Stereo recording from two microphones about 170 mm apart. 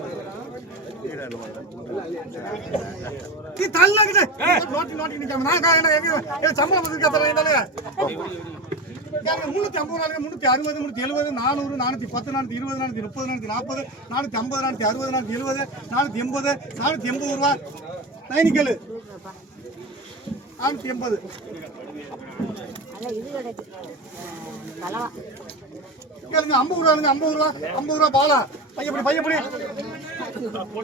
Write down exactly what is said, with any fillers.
முன்னூத்தி ஐம்பது நாலு முன்னூத்தி அறுபது முன்னூத்தி எழுபது நானூறு நானூத்தி பத்து நானூத்தி இருபது நானூத்தி முப்பது நானூத்தி நாற்பது நானூத்தி ஐம்பது நானூத்தி அறுபது நானூத்தி எழுபது நானூத்தி எண்பது நானூத்தி எண்பது ரூபா நைனிக்கல் நானூத்தி எண்பது கேளுங்க ஐம்பது ரூபா ஐம்பது ரூபா ஐம்பது ரூபா பாலா பையப்படி பையப்படி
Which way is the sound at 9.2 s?
30° left (ahead or behind).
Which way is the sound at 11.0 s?
25° left (ahead or behind).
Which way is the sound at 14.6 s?
25° left (ahead or behind).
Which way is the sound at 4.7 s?
20° left (ahead or behind).